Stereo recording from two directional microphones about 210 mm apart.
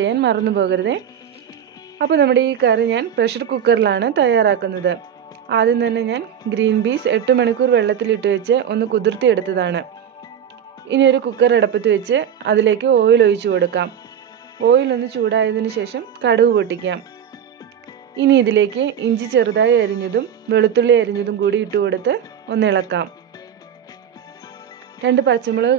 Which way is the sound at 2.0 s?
50° right (ahead or behind).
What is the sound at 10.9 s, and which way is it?
A woman's voice, 55° right (ahead or behind).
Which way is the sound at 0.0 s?
55° right (ahead or behind).